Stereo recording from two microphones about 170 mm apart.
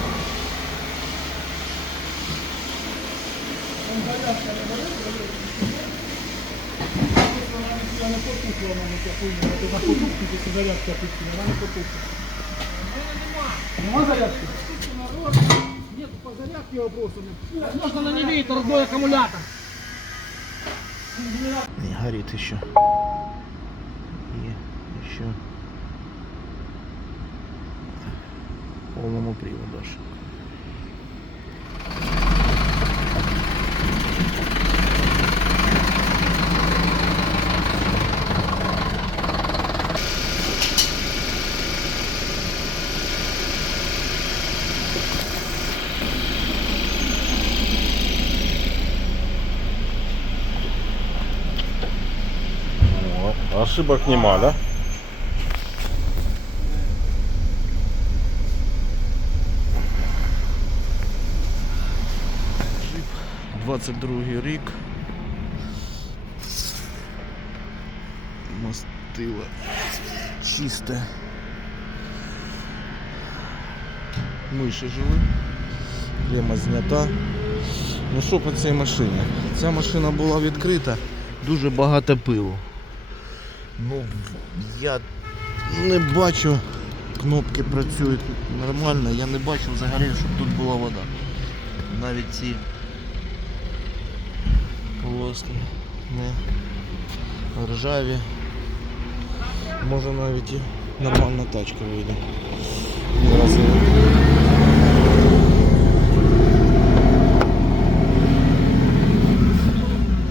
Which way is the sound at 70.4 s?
20° right (ahead or behind).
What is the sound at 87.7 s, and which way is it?
Speech, 25° right (ahead or behind).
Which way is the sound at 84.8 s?
20° right (ahead or behind).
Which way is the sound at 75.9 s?
25° right (ahead or behind).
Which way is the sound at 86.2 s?
30° right (ahead or behind).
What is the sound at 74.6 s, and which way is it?
A man's voice, centre (ahead or behind).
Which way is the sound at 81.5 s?
5° right (ahead or behind).